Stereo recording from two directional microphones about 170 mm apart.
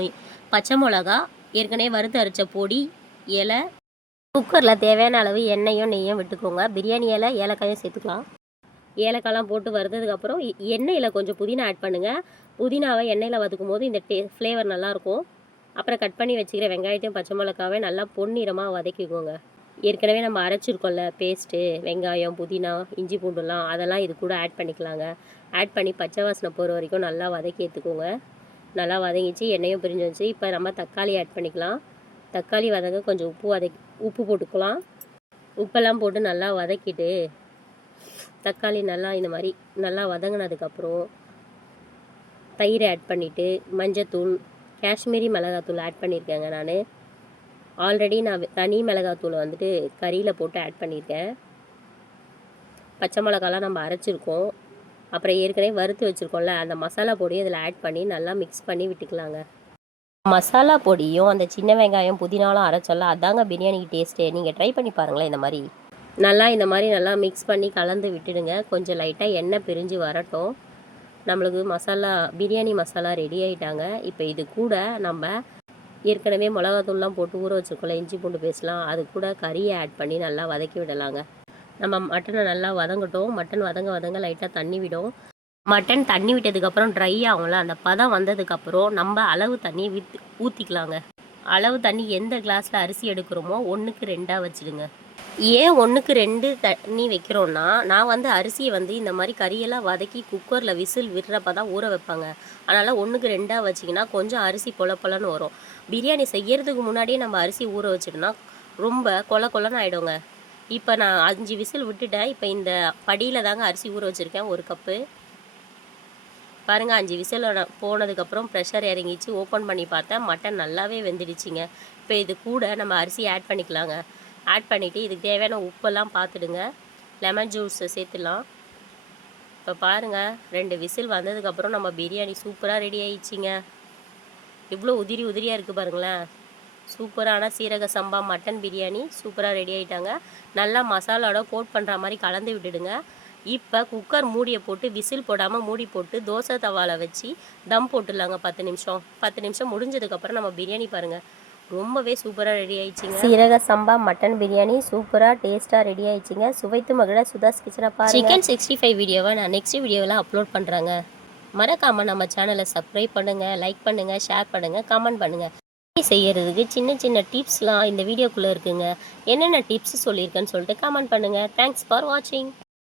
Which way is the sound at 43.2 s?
10° right (ahead or behind).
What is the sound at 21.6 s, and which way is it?
Speech, 5° right (ahead or behind).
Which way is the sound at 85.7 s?
10° right (ahead or behind).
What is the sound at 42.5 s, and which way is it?
Speech, 10° right (ahead or behind).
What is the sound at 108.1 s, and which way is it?
Speech, 15° right (ahead or behind).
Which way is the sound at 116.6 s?
20° right (ahead or behind).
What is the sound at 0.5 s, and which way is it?
Speech, 15° right (ahead or behind).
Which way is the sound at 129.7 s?
20° right (ahead or behind).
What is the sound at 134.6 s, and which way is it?
Speech, 15° right (ahead or behind).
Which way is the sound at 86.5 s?
10° right (ahead or behind).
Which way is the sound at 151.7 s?
15° right (ahead or behind).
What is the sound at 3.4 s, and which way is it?
Speech, 15° right (ahead or behind).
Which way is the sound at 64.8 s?
30° right (ahead or behind).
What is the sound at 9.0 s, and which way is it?
Speech, 10° right (ahead or behind).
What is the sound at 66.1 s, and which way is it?
Speech, 15° right (ahead or behind).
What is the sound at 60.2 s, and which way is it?
Speech, 35° right (ahead or behind).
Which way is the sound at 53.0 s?
10° right (ahead or behind).